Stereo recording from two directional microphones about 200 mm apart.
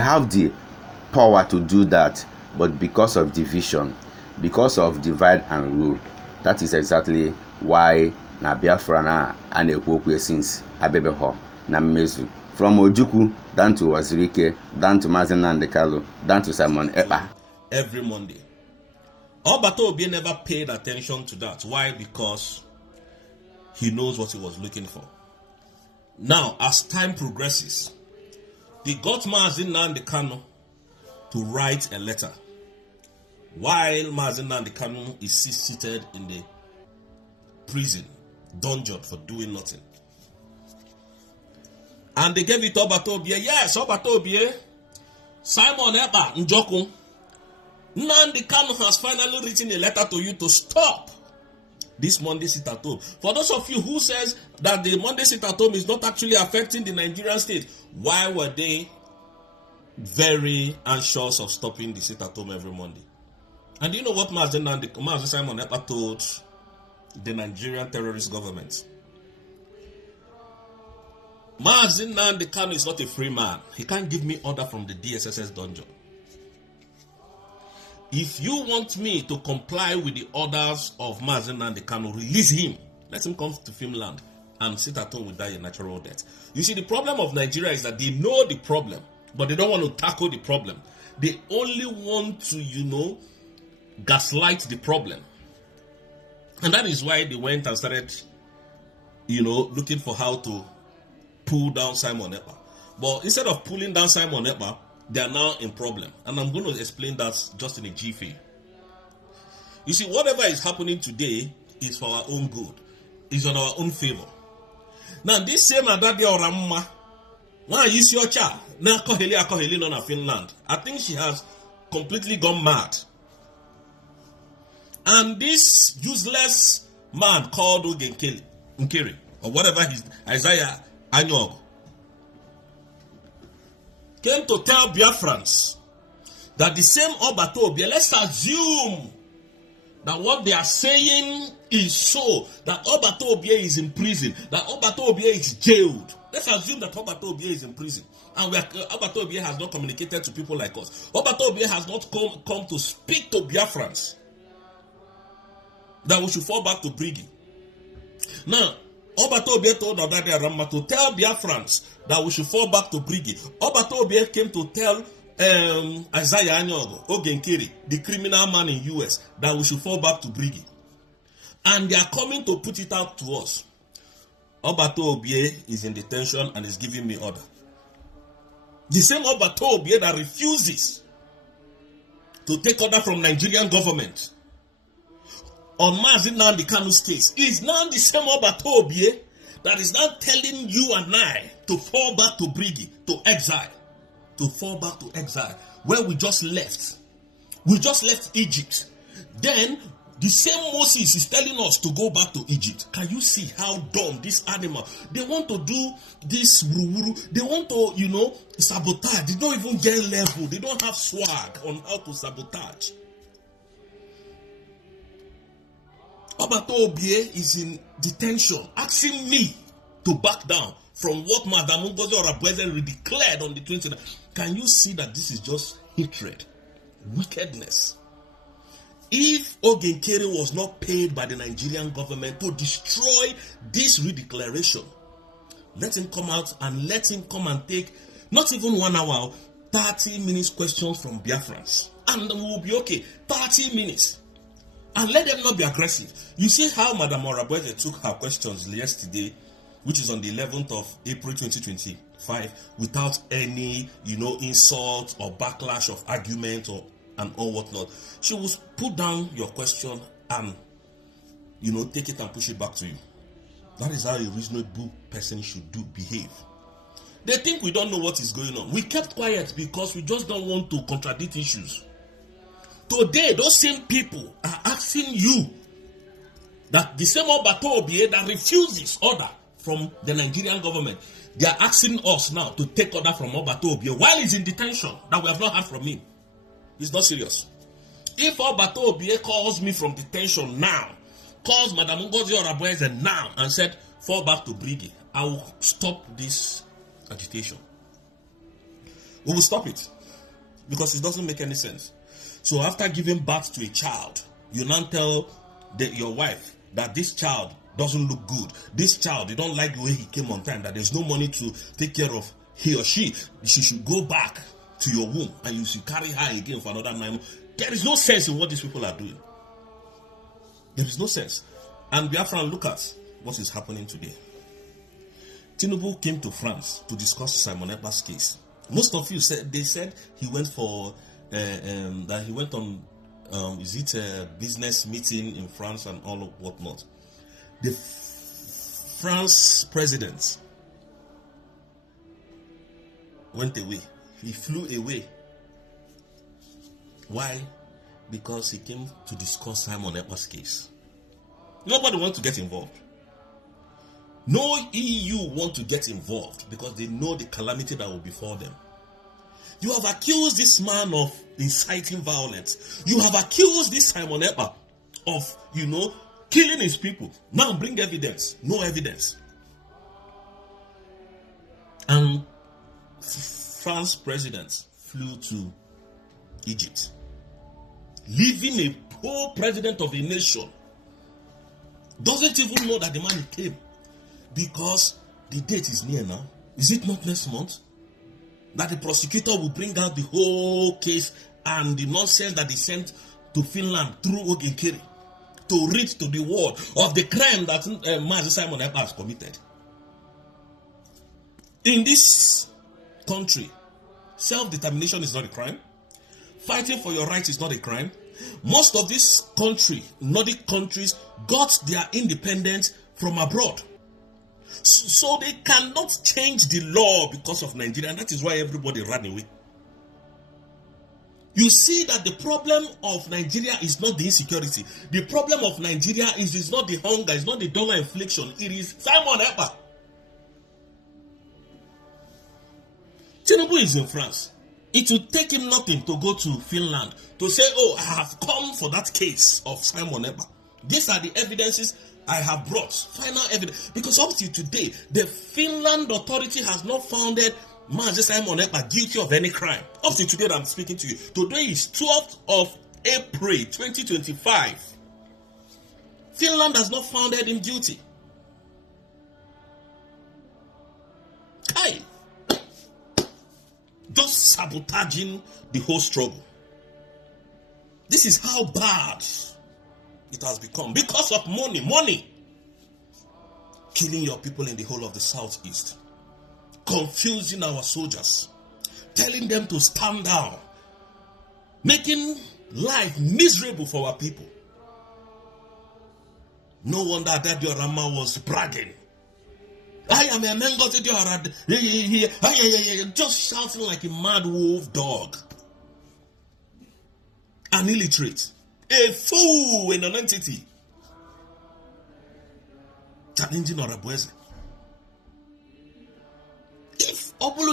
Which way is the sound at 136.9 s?
20° right (ahead or behind).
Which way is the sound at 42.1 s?
20° right (ahead or behind).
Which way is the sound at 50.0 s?
20° right (ahead or behind).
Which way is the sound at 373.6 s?
20° right (ahead or behind).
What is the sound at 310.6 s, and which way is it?
Speech, 20° right (ahead or behind).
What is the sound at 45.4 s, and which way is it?
Speech, 25° right (ahead or behind).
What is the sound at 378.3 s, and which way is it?
Speech, 25° right (ahead or behind).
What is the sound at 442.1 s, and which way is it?
Speech, 20° right (ahead or behind).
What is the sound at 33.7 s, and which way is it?
A man's voice, 20° right (ahead or behind).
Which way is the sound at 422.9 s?
20° right (ahead or behind).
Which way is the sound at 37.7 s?
20° right (ahead or behind).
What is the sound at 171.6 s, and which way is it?
A man's voice, 20° right (ahead or behind).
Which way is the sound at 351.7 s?
20° right (ahead or behind).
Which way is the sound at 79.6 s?
20° right (ahead or behind).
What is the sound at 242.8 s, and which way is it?
Speech, 25° right (ahead or behind).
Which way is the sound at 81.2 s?
20° right (ahead or behind).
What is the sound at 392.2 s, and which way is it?
Speech, 20° right (ahead or behind).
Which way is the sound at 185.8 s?
20° right (ahead or behind).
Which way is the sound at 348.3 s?
20° right (ahead or behind).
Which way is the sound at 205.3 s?
25° right (ahead or behind).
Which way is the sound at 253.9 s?
20° right (ahead or behind).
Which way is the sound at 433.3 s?
20° right (ahead or behind).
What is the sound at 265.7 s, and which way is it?
Speech, 20° right (ahead or behind).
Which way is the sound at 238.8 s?
20° right (ahead or behind).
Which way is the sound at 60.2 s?
20° right (ahead or behind).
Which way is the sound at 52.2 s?
20° right (ahead or behind).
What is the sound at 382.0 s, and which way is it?
Speech, 20° right (ahead or behind).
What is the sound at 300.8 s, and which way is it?
Speech, 40° left (ahead or behind).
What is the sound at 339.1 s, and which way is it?
Speech, 20° right (ahead or behind).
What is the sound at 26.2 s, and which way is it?
Speech, 25° right (ahead or behind).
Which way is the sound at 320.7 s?
20° right (ahead or behind).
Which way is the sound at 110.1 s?
25° right (ahead or behind).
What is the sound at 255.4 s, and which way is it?
Speech, 20° right (ahead or behind).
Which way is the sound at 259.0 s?
25° right (ahead or behind).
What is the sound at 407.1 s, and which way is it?
Speech, 20° right (ahead or behind).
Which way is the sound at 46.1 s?
25° right (ahead or behind).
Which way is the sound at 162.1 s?
20° right (ahead or behind).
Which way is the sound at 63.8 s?
20° right (ahead or behind).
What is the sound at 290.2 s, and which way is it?
Speech, 15° right (ahead or behind).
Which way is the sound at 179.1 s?
15° right (ahead or behind).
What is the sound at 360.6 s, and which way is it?
Speech, 20° right (ahead or behind).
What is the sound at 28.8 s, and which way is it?
Speech, 25° right (ahead or behind).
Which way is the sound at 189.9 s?
20° right (ahead or behind).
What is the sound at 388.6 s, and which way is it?
Speech, 25° right (ahead or behind).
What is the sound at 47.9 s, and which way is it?
Speech, 20° right (ahead or behind).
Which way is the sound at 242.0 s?
20° right (ahead or behind).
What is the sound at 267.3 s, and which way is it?
Speech, 20° right (ahead or behind).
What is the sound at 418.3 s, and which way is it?
A man's voice, 15° right (ahead or behind).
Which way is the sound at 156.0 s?
20° right (ahead or behind).